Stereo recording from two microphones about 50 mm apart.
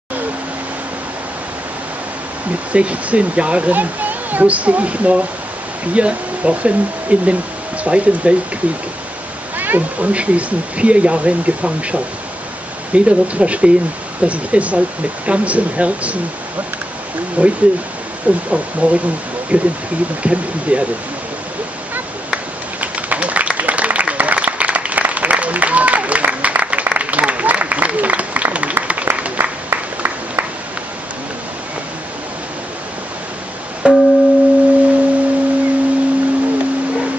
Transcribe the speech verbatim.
Mit sechzehn Jahren musste ich noch vier Wochen in den Zweiten Weltkrieg und anschließend vier Jahre in Gefangenschaft. Jeder wird verstehen, dass ich deshalb mit ganzem Herzen heute und auch morgen für den Frieden kämpfen werde.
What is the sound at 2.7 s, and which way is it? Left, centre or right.
Speech, right.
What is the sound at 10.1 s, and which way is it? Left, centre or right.
Speech, right.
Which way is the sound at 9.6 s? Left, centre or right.
Right.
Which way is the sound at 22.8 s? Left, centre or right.
Right.